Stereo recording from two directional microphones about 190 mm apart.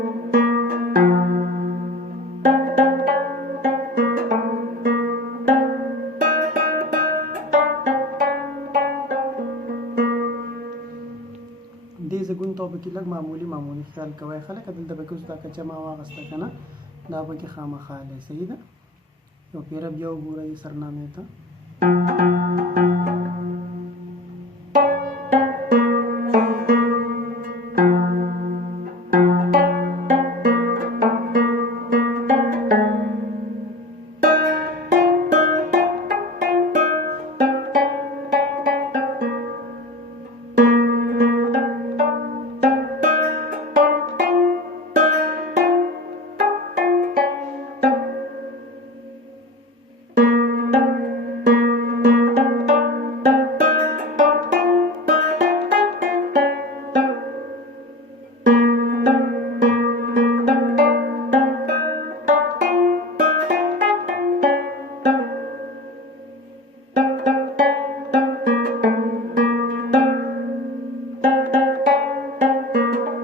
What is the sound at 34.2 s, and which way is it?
Music, 50° right (ahead or behind).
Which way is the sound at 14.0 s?
20° right (ahead or behind).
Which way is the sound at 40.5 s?
50° right (ahead or behind).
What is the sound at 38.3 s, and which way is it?
Music, 50° right (ahead or behind).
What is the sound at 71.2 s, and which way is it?
Music, 55° right (ahead or behind).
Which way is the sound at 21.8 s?
50° right (ahead or behind).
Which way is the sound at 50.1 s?
50° right (ahead or behind).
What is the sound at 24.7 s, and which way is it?
Music, 45° right (ahead or behind).